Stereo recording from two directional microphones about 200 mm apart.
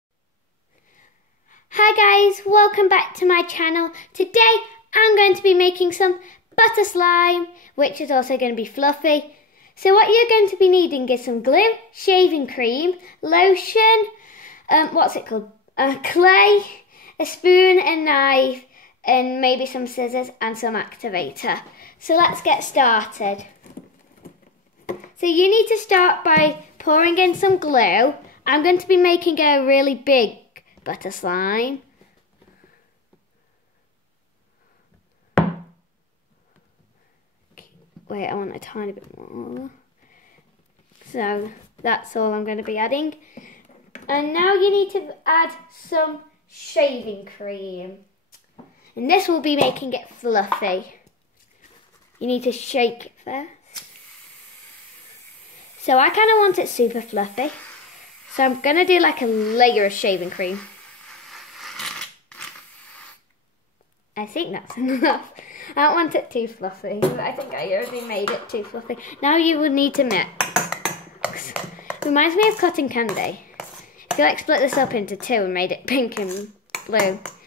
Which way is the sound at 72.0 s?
40° left (ahead or behind).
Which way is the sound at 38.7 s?
40° left (ahead or behind).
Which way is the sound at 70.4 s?
5° right (ahead or behind).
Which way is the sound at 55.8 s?
35° left (ahead or behind).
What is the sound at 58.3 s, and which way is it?
A woman's voice, 40° left (ahead or behind).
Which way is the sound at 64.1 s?
40° left (ahead or behind).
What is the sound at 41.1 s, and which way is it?
A woman's voice, 40° left (ahead or behind).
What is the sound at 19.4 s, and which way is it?
A woman's voice, 45° left (ahead or behind).